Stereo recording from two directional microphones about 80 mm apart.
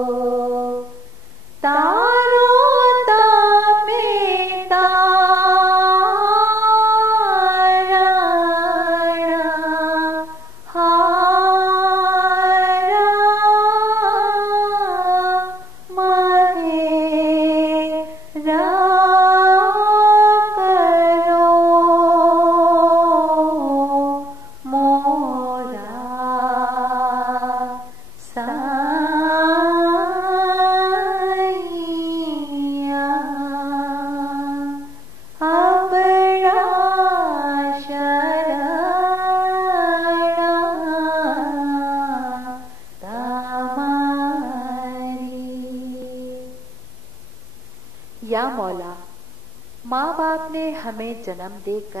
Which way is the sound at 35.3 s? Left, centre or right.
Right.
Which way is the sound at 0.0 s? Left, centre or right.
Right.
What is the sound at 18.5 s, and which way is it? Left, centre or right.
Singing, right.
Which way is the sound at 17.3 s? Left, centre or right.
Right.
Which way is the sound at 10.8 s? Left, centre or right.
Right.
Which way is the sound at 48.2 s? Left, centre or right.
Right.